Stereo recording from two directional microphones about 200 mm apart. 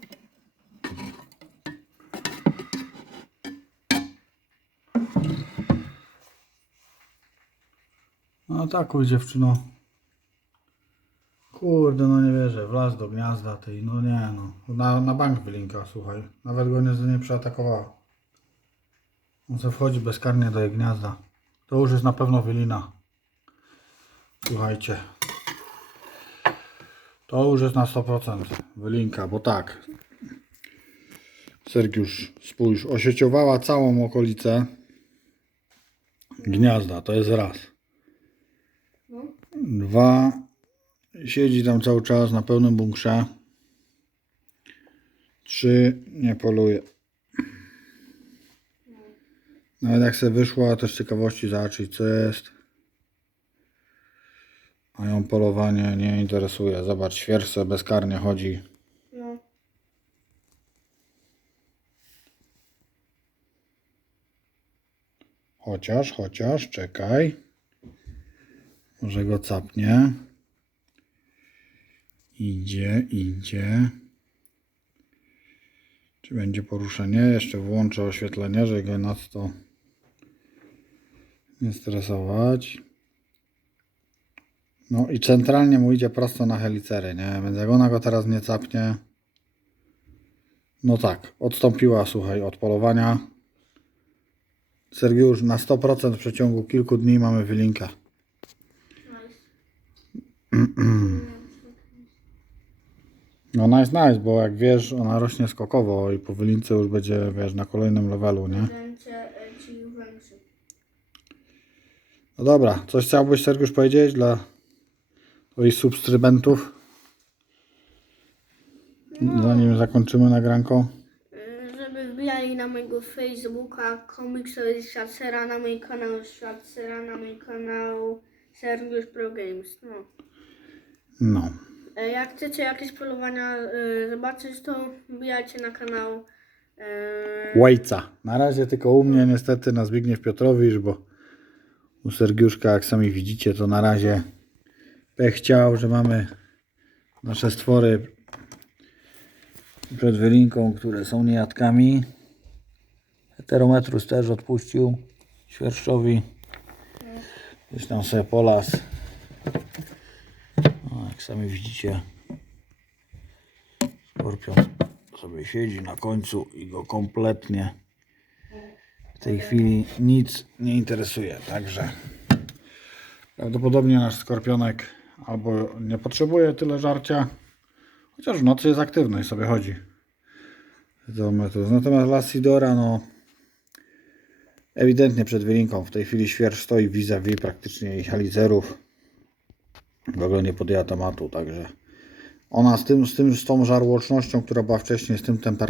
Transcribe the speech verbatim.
No atakuj, dziewczyno. Kurde, no nie wierzę, wlazł do gniazda tej, no nie no. Na, na bank wylinka, słuchaj. Nawet go nie, nie przeatakowała. On se wchodzi bezkarnie do jej gniazda. To już jest na pewno wylina. Słuchajcie. To już jest na sto procent wylinka, bo tak. Sergiusz, spójrz, osieciowała całą okolicę gniazda, to jest raz. Dwa, siedzi tam cały czas na pełnym bunkrze. Trzy, nie poluje. Nawet jak sobie wyszła, też z ciekawości zobaczyć, co jest. A ją polowanie nie interesuje. Zobacz, świerz se bezkarnie chodzi. No. Chociaż, chociaż, czekaj. Może go capnie. Idzie, idzie. Czy będzie poruszenie? Jeszcze włączę oświetlenie, żeby go nas to nie stresować. No i centralnie mu idzie prosto na helicery, nie? Więc jak ona go teraz nie capnie, no tak, odstąpiła, słuchaj, od polowania. Sergiusz, na sto procent w przeciągu kilku dni mamy wylinkę. No nice, nice, bo jak wiesz, ona rośnie skokowo i po wylince już będzie, wiesz, na kolejnym levelu, nie? No dobra, coś chciałbyś, Sergiusz, powiedzieć dla twoich subskrybentów? No, zanim zakończymy nagranko. Żeby wbijali na mojego Facebooka Komiksowy Świat Sera, na mój kanał Świat Sera, na mój kanał Sergiusz Pro Games. No. No. Jak chcecie jakieś polowania y, zobaczyć, to wbijajcie na kanał y... Łajca. Na razie tylko u mnie niestety na Zbigniew Piotrowicz, bo u Sergiuszka, jak sami widzicie, to na razie pech chciał, że mamy nasze stwory przed wylinką, które są niejadkami. Heterometrus też odpuścił świerszczowi. Gdzieś tam sobie polas. No, jak sami widzicie, skorpion sobie siedzi na końcu i go kompletnie w tej chwili nic nie interesuje. Także prawdopodobnie nasz skorpionek albo nie potrzebuje tyle żarcia, chociaż w nocy jest aktywny i sobie chodzi. Natomiast Lassidora, no ewidentnie przed wylinką. W tej chwili świerszcz stoi vis-a-vis praktycznie ich helicerów. W ogóle nie podjęła tematu, także ona z tym, z tym, z tą żarłocznością, która była wcześniej, z tym temperaturą,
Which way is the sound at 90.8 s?
5° left (ahead or behind).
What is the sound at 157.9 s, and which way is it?
Speech, 35° left (ahead or behind).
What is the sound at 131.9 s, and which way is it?
A woman's voice, 60° left (ahead or behind).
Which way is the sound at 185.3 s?
20° right (ahead or behind).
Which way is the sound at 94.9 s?
15° left (ahead or behind).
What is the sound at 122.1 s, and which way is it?
Speech, 65° left (ahead or behind).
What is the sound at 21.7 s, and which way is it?
Speech, 15° left (ahead or behind).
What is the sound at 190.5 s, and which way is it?
Speech, 10° right (ahead or behind).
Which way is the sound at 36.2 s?
5° left (ahead or behind).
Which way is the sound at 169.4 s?
15° left (ahead or behind).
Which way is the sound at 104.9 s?
10° left (ahead or behind).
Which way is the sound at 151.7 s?
15° left (ahead or behind).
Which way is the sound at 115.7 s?
5° left (ahead or behind).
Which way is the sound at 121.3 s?
50° left (ahead or behind).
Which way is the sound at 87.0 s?
5° left (ahead or behind).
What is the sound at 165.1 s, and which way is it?
Speech, 20° left (ahead or behind).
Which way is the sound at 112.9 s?
10° left (ahead or behind).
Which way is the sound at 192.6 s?
15° right (ahead or behind).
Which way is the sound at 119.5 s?
5° left (ahead or behind).